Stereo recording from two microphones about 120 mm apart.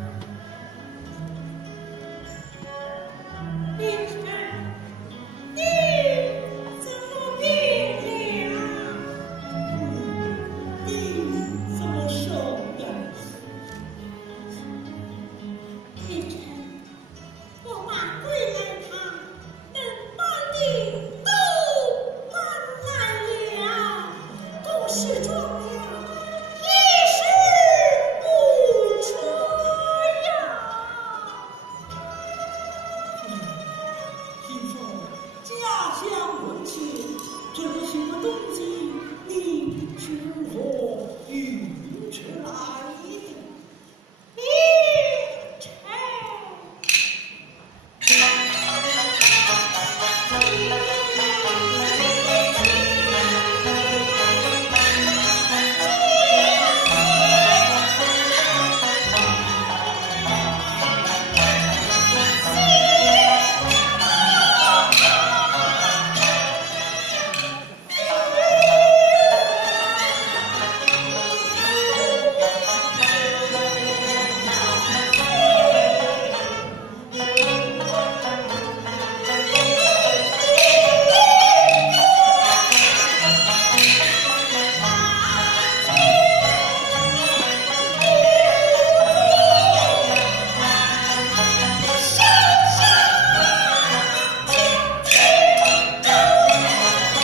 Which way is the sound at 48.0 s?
60° right (ahead or behind).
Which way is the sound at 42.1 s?
60° right (ahead or behind).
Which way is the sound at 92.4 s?
65° right (ahead or behind).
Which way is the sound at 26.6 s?
60° right (ahead or behind).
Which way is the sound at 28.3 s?
60° right (ahead or behind).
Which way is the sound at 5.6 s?
60° right (ahead or behind).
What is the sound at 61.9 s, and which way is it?
Music, 65° right (ahead or behind).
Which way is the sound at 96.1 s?
70° right (ahead or behind).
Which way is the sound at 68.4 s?
70° right (ahead or behind).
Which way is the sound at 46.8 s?
90° right.